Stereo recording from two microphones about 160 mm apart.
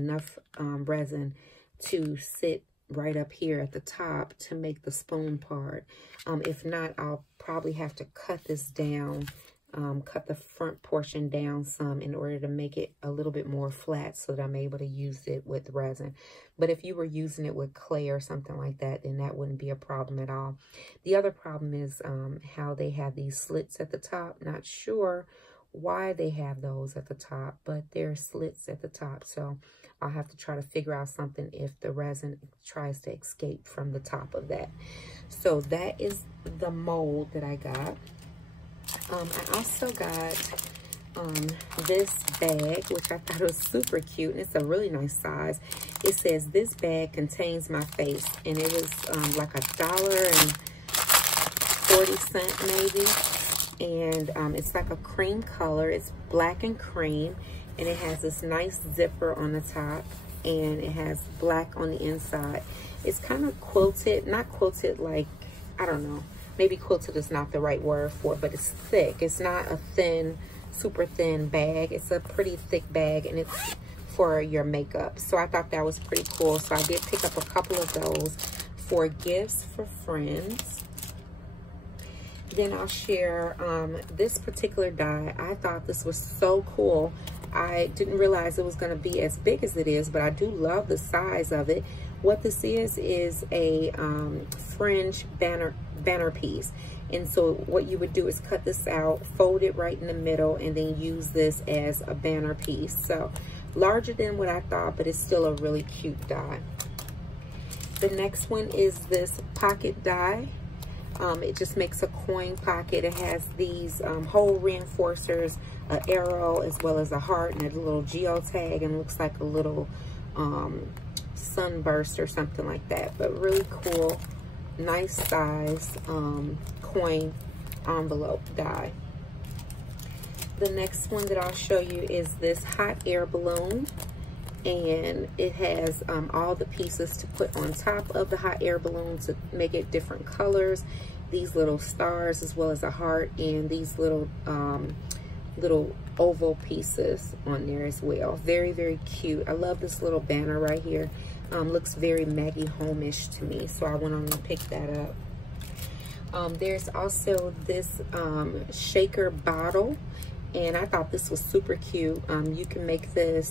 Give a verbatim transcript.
enough um, resin to sit right up here at the top to make the spoon part. Um, if not, I'll probably have to cut this down, um, cut the front portion down some in order to make it a little bit more flat so that I'm able to use it with resin. But if you were using it with clay or something like that, then that wouldn't be a problem at all. The other problem is um, how they have these slits at the top. Not sure why they have those at the top, but there are slits at the top. So I'll have to try to figure out something if the resin tries to escape from the top of that. So that is the mold that I got. Um, I also got um, this bag, which I thought was super cute, and it's a really nice size. It says, "This bag contains my face," and it was um, like a dollar and forty cent maybe. And um, it's like a cream color. It's black and cream, and it has this nice zipper on the top, and it has black on the inside. It's kind of quilted, not quilted like, I don't know, maybe quilted is not the right word for it, but it's thick. It's not a thin, super thin bag. It's a pretty thick bag, and it's for your makeup. So I thought that was pretty cool. So I did pick up a couple of those for gifts for friends. Then I'll share um, this particular die. I thought this was so cool. I didn't realize it was going to be as big as it is, but I do love the size of it. What this is, is a um, fringe banner, banner piece. And so what you would do is cut this out, fold it right in the middle, and then use this as a banner piece. So larger than what I thought, but it's still a really cute die. The next one is this pocket die. Um, it just makes a coin pocket. It has these um, hole reinforcers, an arrow, as well as a heart and a little geotag, and looks like a little um, sunburst or something like that. But really cool, nice size um, coin envelope die. The next one that I'll show you is this hot air balloon. And it has um, all the pieces to put on top of the hot air balloon to make it different colors. These little stars, as well as a heart, and these little um, little oval pieces on there as well. Very, very cute. I love this little banner right here. Um, looks very Maggie Home-ish to me, so I went on and picked that up. Um, there's also this um, shaker bottle, and I thought this was super cute. Um, you can make this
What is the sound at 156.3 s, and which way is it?
Speech, centre (ahead or behind).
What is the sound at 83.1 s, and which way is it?
A woman's voice, 5° left (ahead or behind).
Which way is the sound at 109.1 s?
25° left (ahead or behind).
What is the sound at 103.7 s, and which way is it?
A woman's voice, 15° left (ahead or behind).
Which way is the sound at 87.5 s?
20° left (ahead or behind).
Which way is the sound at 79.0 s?
5° left (ahead or behind).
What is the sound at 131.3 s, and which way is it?
A woman's voice, 10° left (ahead or behind).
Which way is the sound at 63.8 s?
20° left (ahead or behind).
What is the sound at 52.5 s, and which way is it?
Speech, centre (ahead or behind).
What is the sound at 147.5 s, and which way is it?
Speech, 20° left (ahead or behind).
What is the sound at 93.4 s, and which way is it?
A woman's voice, 15° left (ahead or behind).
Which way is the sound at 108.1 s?
10° left (ahead or behind).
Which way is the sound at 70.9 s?
5° right (ahead or behind).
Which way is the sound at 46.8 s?
10° left (ahead or behind).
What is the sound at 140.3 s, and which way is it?
Speech, 20° left (ahead or behind).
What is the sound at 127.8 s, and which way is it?
A woman's voice, 10° left (ahead or behind).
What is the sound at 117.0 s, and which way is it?
A woman's voice, 15° left (ahead or behind).